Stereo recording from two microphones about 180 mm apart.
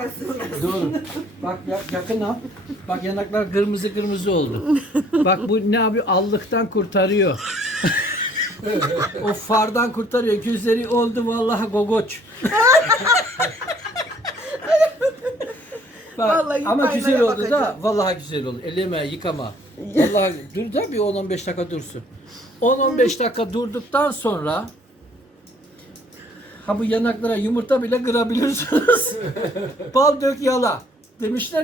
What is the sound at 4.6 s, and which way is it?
Speech, 5° right (ahead or behind).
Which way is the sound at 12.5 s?
15° right (ahead or behind).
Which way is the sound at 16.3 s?
10° right (ahead or behind).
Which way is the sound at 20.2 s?
15° left (ahead or behind).